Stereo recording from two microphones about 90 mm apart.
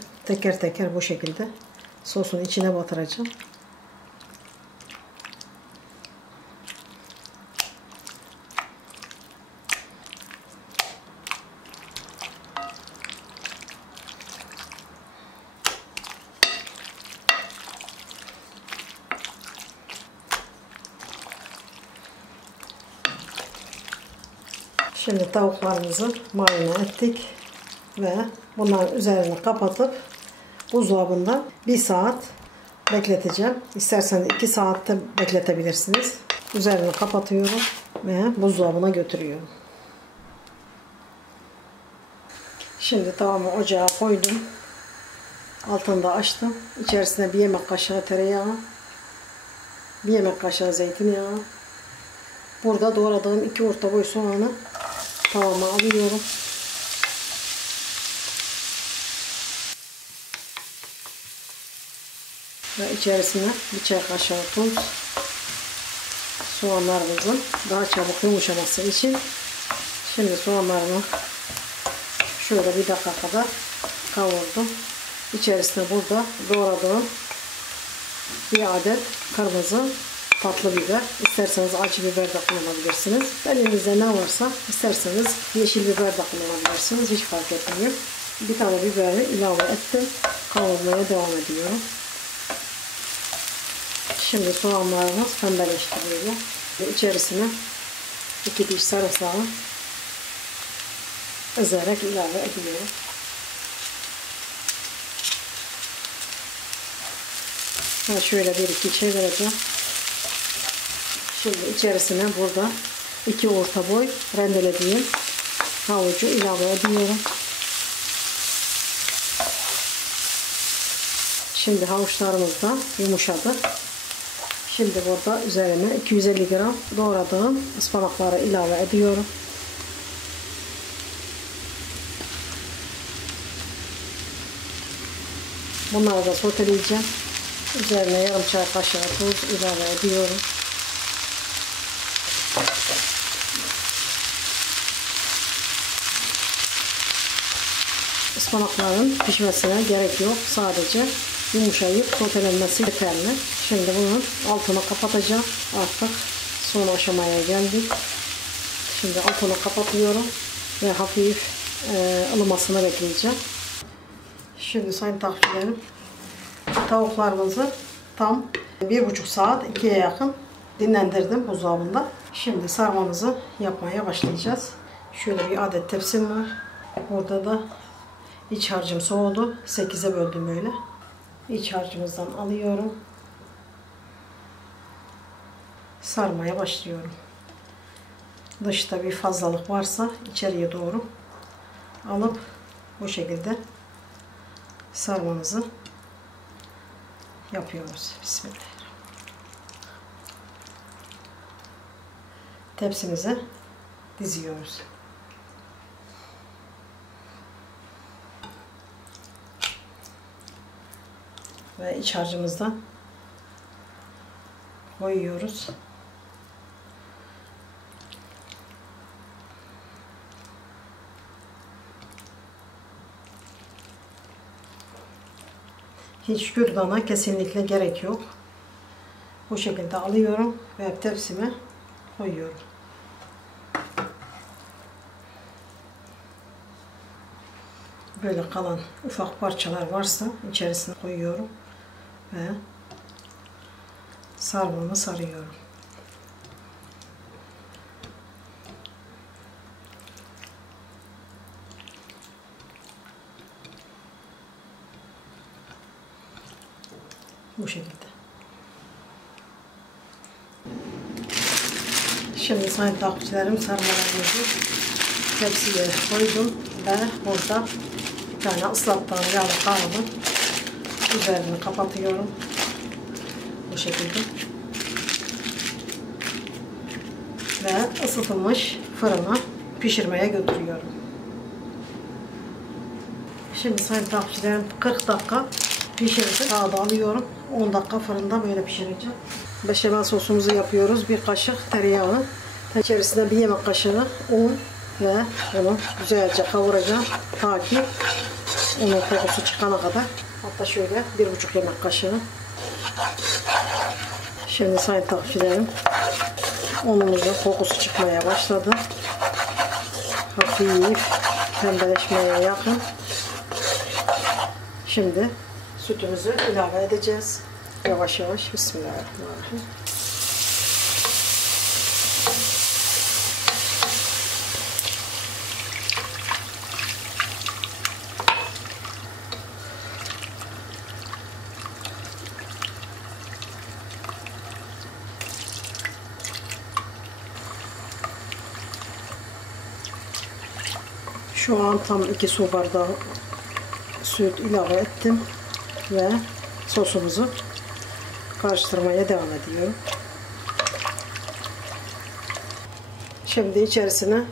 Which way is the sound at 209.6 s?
Centre (ahead or behind).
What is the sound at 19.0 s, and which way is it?
Drip, 5° right (ahead or behind).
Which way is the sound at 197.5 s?
Centre (ahead or behind).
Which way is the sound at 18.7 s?
10° left (ahead or behind).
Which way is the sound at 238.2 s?
Centre (ahead or behind).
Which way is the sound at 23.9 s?
5° left (ahead or behind).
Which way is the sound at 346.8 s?
40° left (ahead or behind).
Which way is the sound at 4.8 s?
Centre (ahead or behind).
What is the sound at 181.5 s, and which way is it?
Speech, 10° left (ahead or behind).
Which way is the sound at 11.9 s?
Centre (ahead or behind).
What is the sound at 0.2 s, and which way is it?
Speech, 35° right (ahead or behind).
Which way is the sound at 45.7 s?
45° left (ahead or behind).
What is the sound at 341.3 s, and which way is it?
Speech, 40° left (ahead or behind).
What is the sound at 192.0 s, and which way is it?
Speech, 5° right (ahead or behind).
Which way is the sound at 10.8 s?
5° left (ahead or behind).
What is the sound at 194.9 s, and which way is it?
Speech, centre (ahead or behind).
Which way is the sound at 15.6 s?
Centre (ahead or behind).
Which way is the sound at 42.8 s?
55° left (ahead or behind).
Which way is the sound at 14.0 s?
Centre (ahead or behind).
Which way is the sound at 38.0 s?
25° right (ahead or behind).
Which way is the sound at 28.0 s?
30° right (ahead or behind).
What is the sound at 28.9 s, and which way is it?
Dishes, 30° right (ahead or behind).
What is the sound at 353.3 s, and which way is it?
Speech, 40° left (ahead or behind).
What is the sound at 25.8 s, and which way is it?
Stir, 5° left (ahead or behind).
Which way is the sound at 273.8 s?
5° left (ahead or behind).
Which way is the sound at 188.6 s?
5° right (ahead or behind).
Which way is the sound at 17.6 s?
5° right (ahead or behind).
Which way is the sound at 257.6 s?
Centre (ahead or behind).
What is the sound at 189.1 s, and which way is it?
Speech, centre (ahead or behind).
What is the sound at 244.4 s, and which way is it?
Speech, centre (ahead or behind).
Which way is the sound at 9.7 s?
Centre (ahead or behind).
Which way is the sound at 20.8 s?
Centre (ahead or behind).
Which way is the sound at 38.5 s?
50° right (ahead or behind).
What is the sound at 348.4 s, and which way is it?
Speech, 45° left (ahead or behind).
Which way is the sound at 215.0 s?
Centre (ahead or behind).